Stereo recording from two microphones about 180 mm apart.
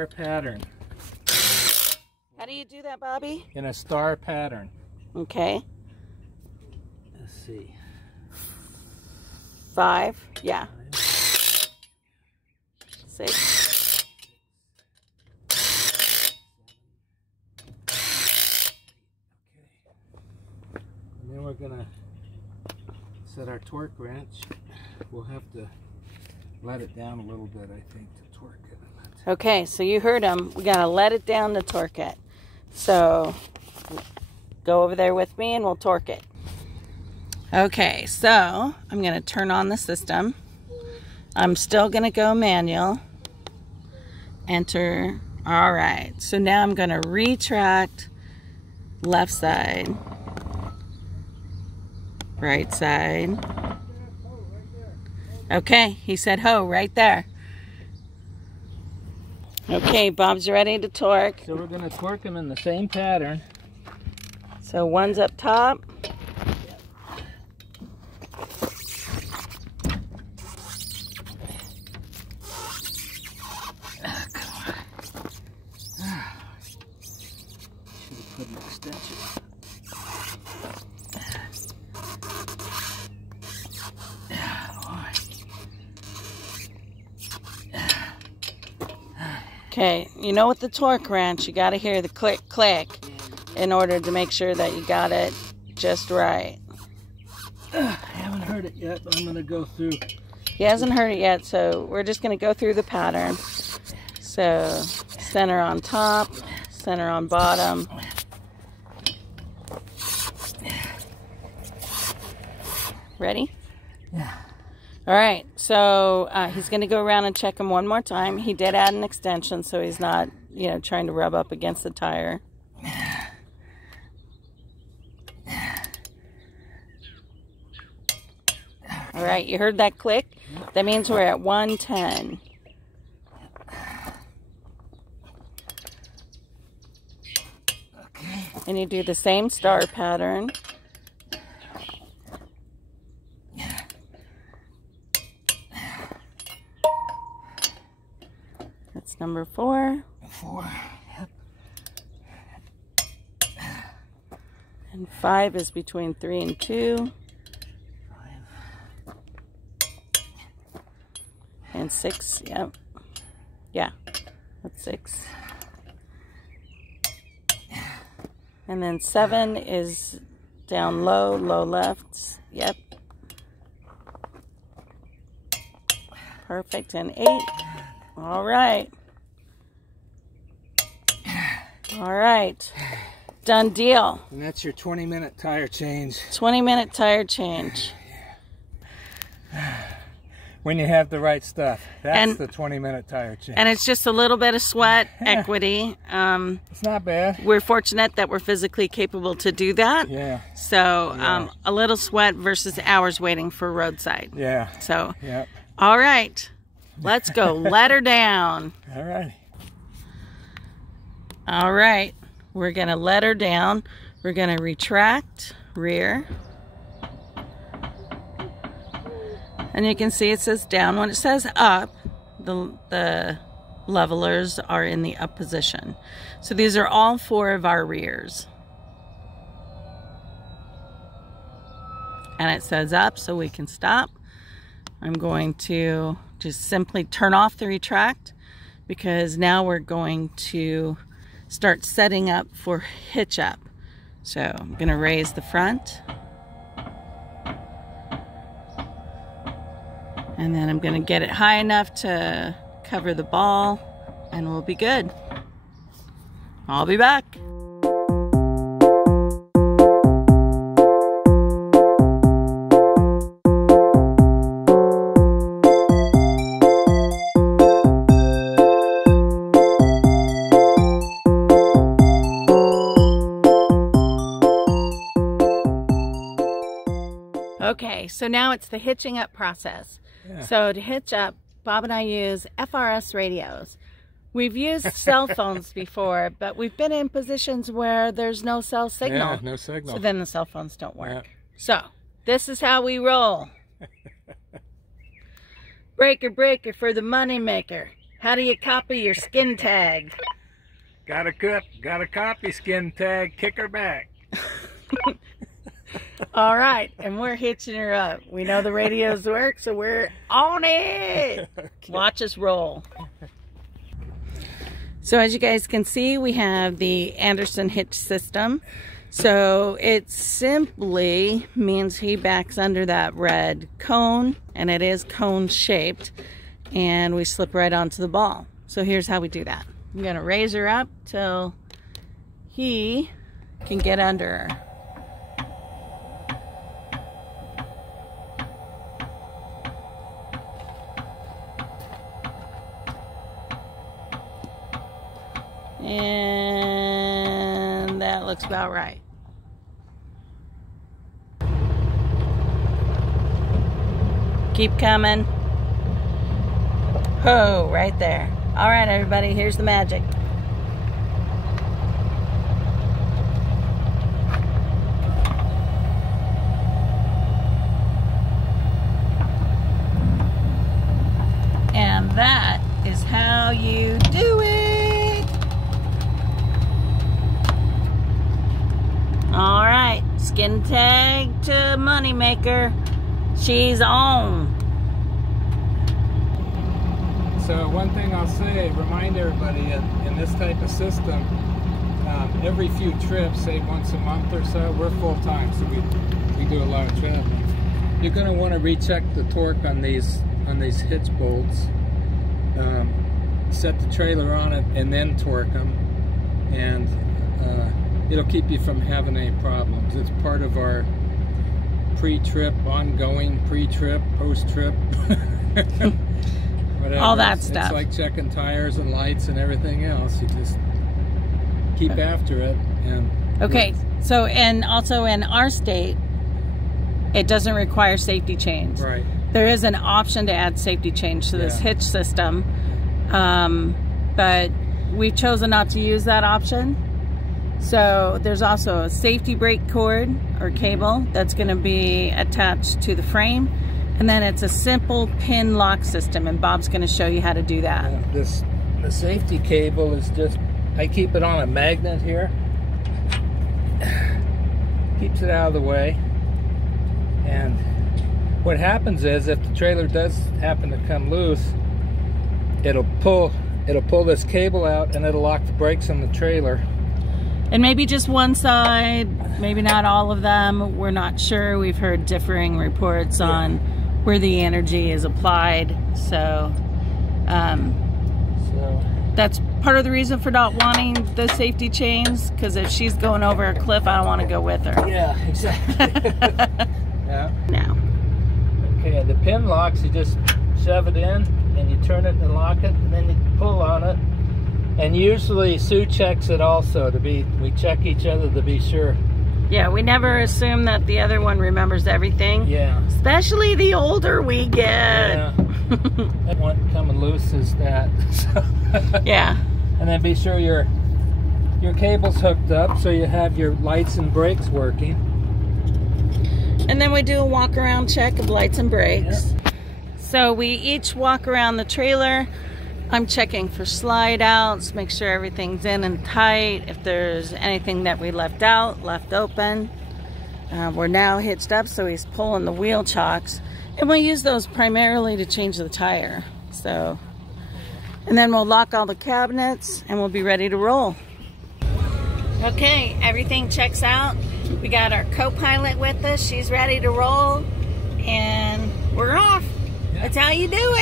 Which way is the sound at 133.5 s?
15° left (ahead or behind).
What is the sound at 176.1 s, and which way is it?
Speech, 15° left (ahead or behind).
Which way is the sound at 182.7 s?
30° left (ahead or behind).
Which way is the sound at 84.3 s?
Centre (ahead or behind).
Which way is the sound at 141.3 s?
5° right (ahead or behind).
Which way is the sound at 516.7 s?
30° right (ahead or behind).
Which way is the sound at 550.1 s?
10° left (ahead or behind).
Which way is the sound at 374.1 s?
20° right (ahead or behind).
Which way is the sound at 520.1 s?
10° right (ahead or behind).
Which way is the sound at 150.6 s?
20° left (ahead or behind).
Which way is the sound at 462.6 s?
45° right (ahead or behind).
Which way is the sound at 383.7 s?
5° right (ahead or behind).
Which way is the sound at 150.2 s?
Centre (ahead or behind).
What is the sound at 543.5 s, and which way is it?
Speech, 10° left (ahead or behind).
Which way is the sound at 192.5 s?
10° right (ahead or behind).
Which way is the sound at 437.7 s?
20° left (ahead or behind).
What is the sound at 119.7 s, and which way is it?
Speech, 10° left (ahead or behind).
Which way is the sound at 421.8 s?
55° right (ahead or behind).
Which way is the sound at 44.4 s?
Centre (ahead or behind).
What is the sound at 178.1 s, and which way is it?
Speech, 10° left (ahead or behind).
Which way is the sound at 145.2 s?
Centre (ahead or behind).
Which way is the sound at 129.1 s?
5° left (ahead or behind).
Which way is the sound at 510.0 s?
20° left (ahead or behind).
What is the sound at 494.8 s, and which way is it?
Speech, 10° left (ahead or behind).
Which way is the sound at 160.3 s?
25° left (ahead or behind).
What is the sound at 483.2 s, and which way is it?
Speech, centre (ahead or behind).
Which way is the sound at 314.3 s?
15° right (ahead or behind).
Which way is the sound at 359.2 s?
15° right (ahead or behind).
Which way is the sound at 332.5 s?
10° right (ahead or behind).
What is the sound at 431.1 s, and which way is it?
Speech, 5° left (ahead or behind).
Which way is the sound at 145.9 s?
15° left (ahead or behind).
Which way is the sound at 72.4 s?
Centre (ahead or behind).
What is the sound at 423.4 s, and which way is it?
A woman's voice, 5° left (ahead or behind).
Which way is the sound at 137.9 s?
20° left (ahead or behind).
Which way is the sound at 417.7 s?
60° right (ahead or behind).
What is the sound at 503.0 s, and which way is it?
Speech, 5° right (ahead or behind).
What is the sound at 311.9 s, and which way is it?
Speech, 5° left (ahead or behind).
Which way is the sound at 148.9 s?
10° left (ahead or behind).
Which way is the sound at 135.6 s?
Centre (ahead or behind).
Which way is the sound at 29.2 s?
10° right (ahead or behind).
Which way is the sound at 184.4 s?
55° left (ahead or behind).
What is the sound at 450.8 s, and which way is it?
Speech, 55° right (ahead or behind).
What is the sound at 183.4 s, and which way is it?
Speech, 10° left (ahead or behind).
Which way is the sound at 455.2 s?
50° right (ahead or behind).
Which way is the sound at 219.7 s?
Centre (ahead or behind).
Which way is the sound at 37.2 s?
Centre (ahead or behind).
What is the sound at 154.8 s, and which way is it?
Speech, 10° left (ahead or behind).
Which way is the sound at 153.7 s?
20° left (ahead or behind).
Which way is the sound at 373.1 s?
20° right (ahead or behind).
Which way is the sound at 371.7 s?
25° right (ahead or behind).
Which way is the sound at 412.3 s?
55° right (ahead or behind).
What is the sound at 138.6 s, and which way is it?
Speech, 10° left (ahead or behind).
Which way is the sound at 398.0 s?
70° right (ahead or behind).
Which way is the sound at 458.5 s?
50° right (ahead or behind).